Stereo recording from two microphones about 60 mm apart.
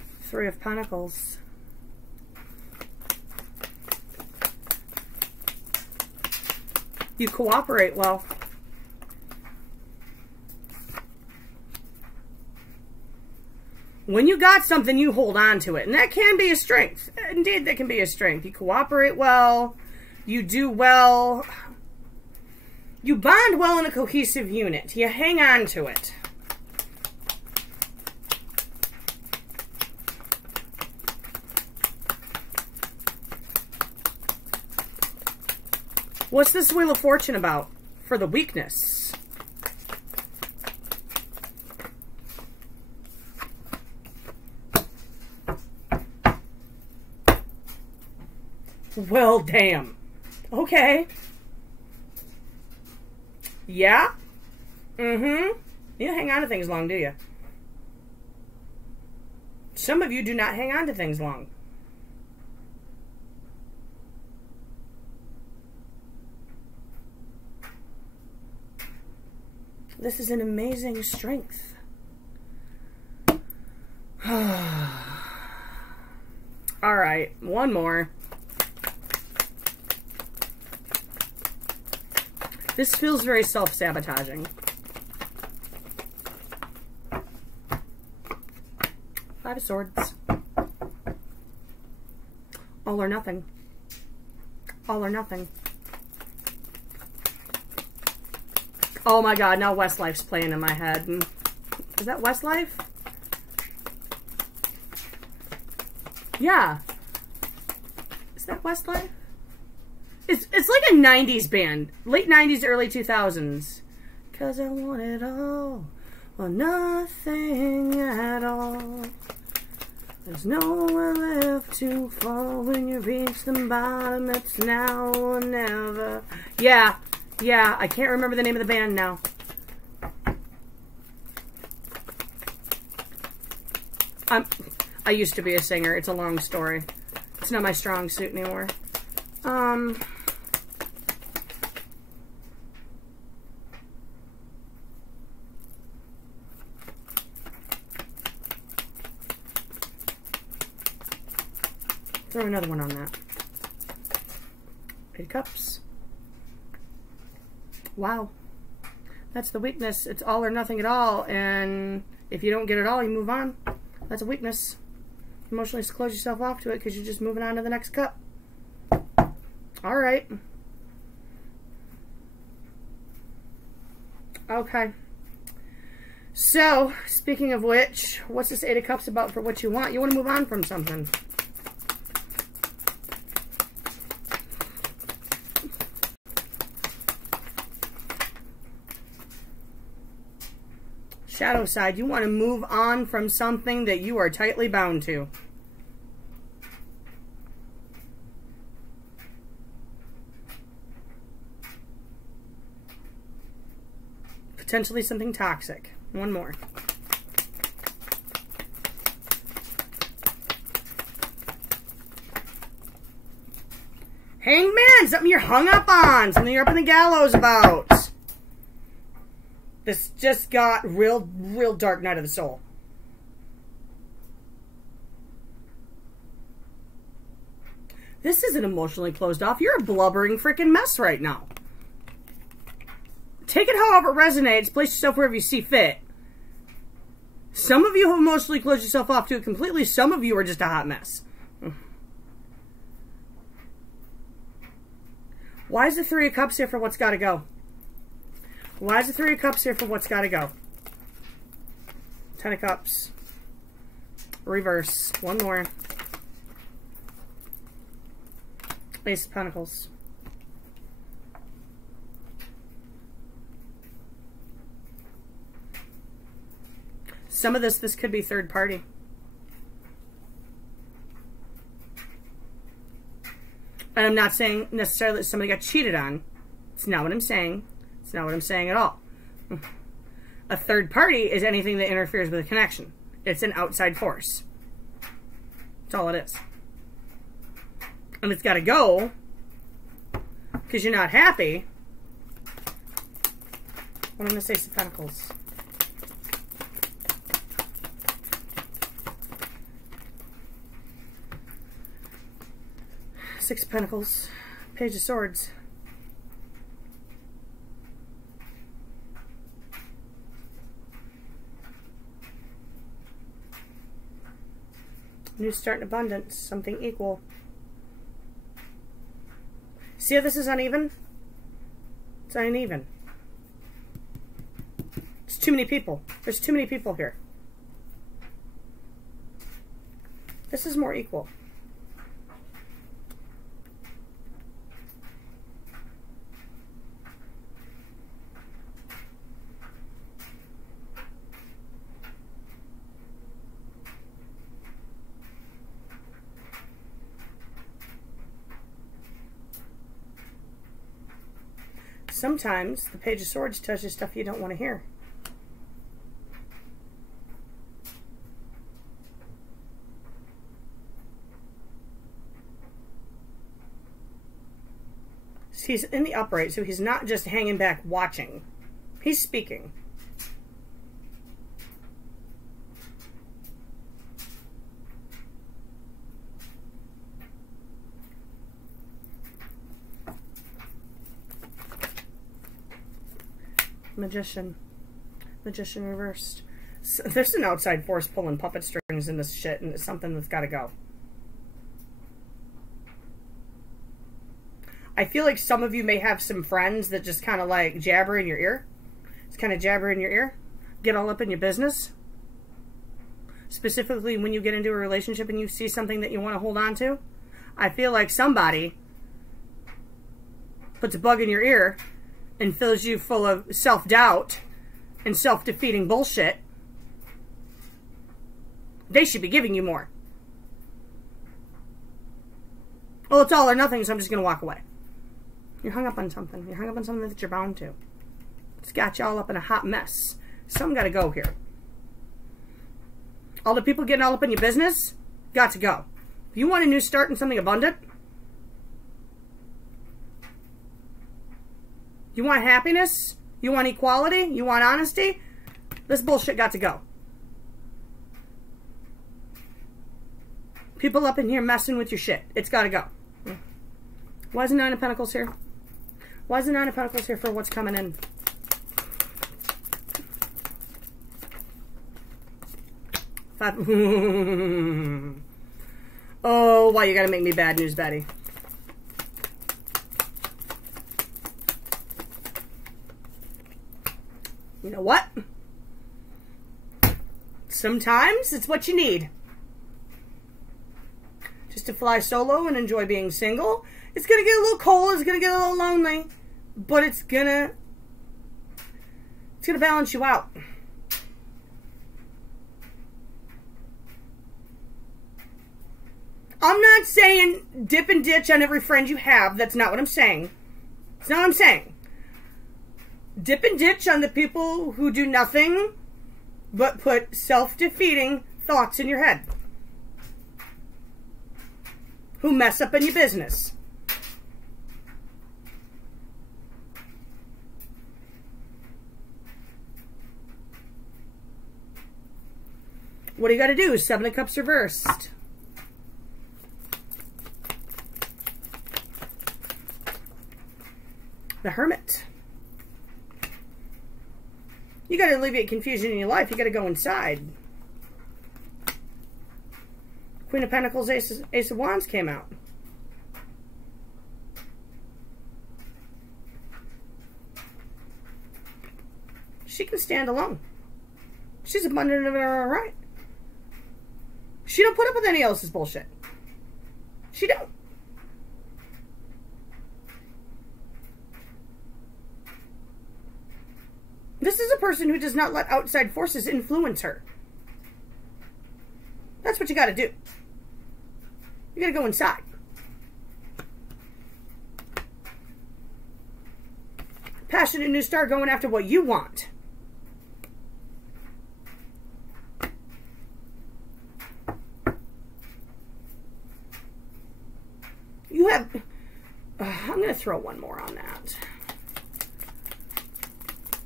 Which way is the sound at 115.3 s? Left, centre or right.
Centre.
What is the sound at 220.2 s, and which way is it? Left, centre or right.
Speech, centre.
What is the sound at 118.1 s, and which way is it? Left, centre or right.
Speech, left.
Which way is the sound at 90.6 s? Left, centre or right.
Centre.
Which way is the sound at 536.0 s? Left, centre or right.
Centre.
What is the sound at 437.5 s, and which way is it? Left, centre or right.
Speech, left.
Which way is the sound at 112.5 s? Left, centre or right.
Centre.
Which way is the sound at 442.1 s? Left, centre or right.
Left.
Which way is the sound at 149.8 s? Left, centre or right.
Centre.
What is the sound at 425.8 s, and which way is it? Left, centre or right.
Speech, centre.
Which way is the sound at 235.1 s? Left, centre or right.
Left.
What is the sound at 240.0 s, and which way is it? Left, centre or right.
Speech, left.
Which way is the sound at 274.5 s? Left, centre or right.
Left.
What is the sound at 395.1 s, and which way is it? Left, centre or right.
A woman's voice, centre.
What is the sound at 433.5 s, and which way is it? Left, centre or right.
A woman's voice, left.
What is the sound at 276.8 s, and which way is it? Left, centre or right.
A woman's voice, left.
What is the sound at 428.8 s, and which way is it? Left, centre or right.
A woman's voice, left.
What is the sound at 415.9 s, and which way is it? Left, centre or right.
Speech, left.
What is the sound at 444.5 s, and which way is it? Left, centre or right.
A woman's voice, left.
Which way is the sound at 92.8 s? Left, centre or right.
Left.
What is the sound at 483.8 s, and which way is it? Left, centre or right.
Speech, centre.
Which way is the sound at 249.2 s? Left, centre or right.
Centre.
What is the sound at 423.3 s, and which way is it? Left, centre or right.
Speech, left.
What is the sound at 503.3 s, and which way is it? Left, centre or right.
A woman's voice, centre.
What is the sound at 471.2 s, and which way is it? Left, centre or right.
Typing, centre.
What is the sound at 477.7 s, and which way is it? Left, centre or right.
Speech, centre.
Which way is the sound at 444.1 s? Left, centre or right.
Left.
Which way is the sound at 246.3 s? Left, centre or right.
Left.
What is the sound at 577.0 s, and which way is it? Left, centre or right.
Keys jangling, centre.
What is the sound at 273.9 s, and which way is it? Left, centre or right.
A woman's voice, left.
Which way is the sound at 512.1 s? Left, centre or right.
Centre.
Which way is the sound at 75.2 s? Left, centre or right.
Left.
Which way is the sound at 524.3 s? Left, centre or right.
Left.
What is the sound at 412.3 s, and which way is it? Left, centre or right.
Speech, left.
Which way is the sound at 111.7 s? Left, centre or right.
Left.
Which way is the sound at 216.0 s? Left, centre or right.
Centre.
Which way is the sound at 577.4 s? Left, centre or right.
Centre.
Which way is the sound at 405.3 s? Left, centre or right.
Left.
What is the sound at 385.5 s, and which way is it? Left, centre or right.
A woman's voice, centre.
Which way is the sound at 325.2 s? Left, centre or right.
Centre.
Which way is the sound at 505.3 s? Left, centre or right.
Centre.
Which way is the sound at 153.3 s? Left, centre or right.
Centre.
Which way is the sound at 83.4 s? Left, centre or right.
Centre.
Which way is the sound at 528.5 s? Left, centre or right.
Centre.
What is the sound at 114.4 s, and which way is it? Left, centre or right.
A woman's voice, centre.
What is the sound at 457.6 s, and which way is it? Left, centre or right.
Speech, centre.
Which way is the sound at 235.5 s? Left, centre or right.
Left.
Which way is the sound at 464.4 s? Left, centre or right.
Centre.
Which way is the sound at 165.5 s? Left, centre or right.
Left.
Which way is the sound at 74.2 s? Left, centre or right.
Left.